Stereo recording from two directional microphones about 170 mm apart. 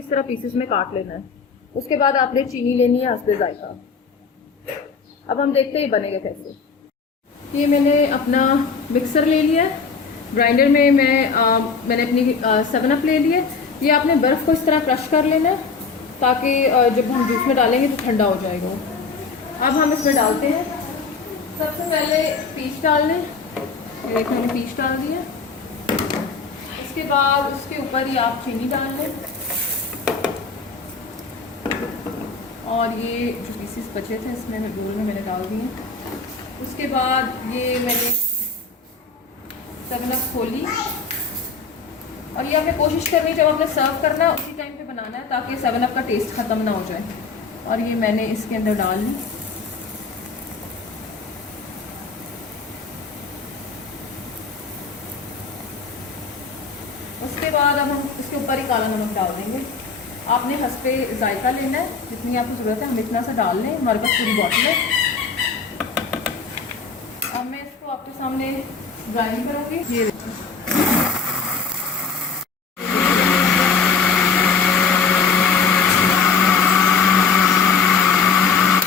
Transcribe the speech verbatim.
इस तरह पीसेस में काट लेना है। उसके बाद आपने चीनी लेनी है हस्बे जायका। अब हम देखते हैं ये बनेगा कैसे। ये मैंने अपना मिक्सर ले लिया, ग्राइंडर में मैं आ, मैंने अपनी सेवन अप ले लिए। ये आपने बर्फ़ को इस तरह क्रश कर लेना है ताकि जब हम जूस में डालेंगे तो ठंडा हो जाएगा। अब हम इसमें डालते हैं, सबसे पहले पीच डाल लें। ये देखो मैंने पीच डाल दिया। इसके बाद उसके ऊपर ही आप चीनी डाल लें और ये जो पीसेस बचे थे इसमें बोल में मैंने डाल दिए। उसके बाद ये मैंने सेवन अप खोली और ये आपने कोशिश करनी जब आपने सर्व करना है उसी टाइम पे बनाना है ताकि सेवन अप का टेस्ट ख़त्म ना हो जाए। और ये मैंने इसके अंदर डाल ली। उसके बाद अब हम इसके ऊपर ही काला नमक डाल देंगे। आपने हस्बे जायका लेना है, जितनी आपको ज़रूरत है हम इतना सा डाल लें, हमारे पास पूरी बॉटल है। अब मैं इसको आपके सामने ग्राइंड करूँगी। ये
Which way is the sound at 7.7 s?
50° left (ahead or behind).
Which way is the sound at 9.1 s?
40° left (ahead or behind).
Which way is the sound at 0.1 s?
40° left (ahead or behind).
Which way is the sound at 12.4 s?
45° left (ahead or behind).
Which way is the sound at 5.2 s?
40° left (ahead or behind).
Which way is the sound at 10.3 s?
60° left (ahead or behind).